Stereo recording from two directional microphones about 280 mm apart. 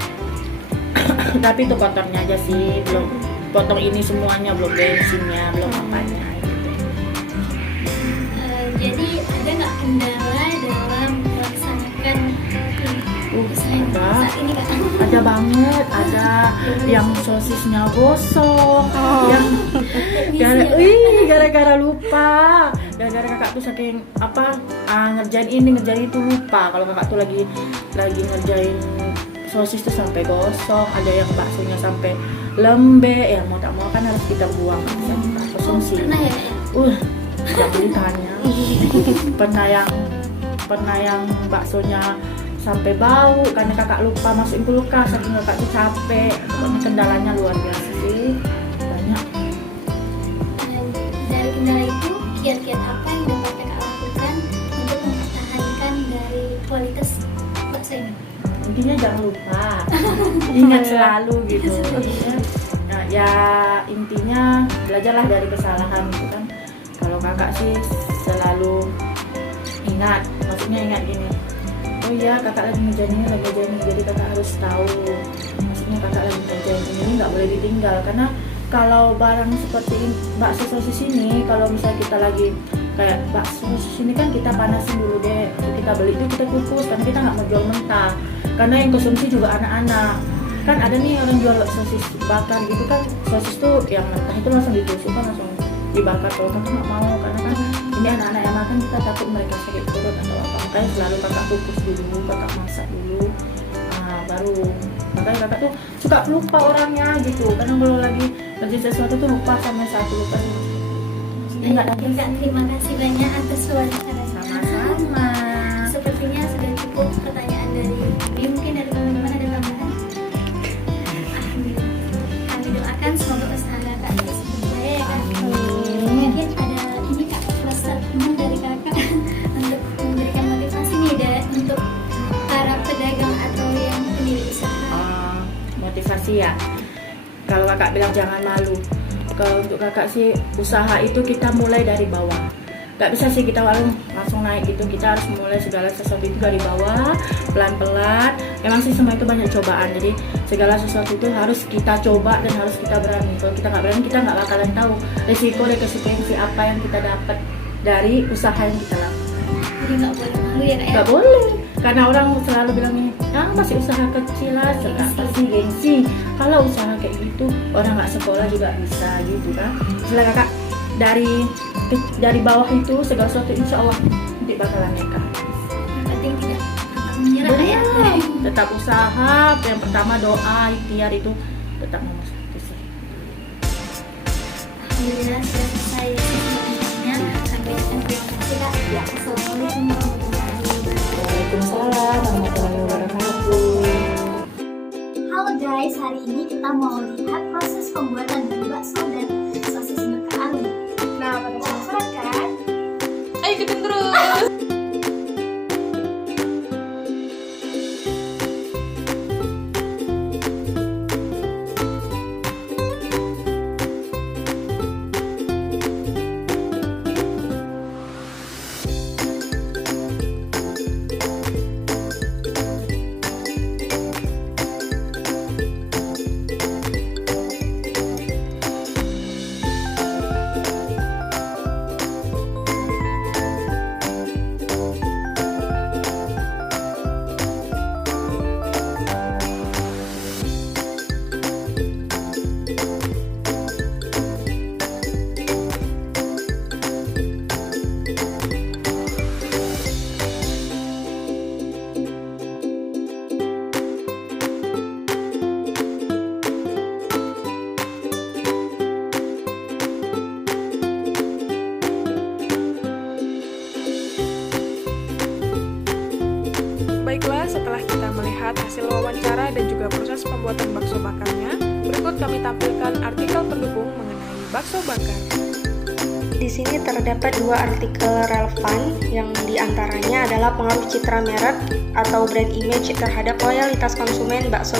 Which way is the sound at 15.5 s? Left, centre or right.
Centre.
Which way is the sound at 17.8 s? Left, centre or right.
Centre.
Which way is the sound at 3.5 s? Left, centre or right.
Left.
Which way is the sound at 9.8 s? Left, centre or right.
Centre.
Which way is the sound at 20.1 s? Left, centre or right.
Left.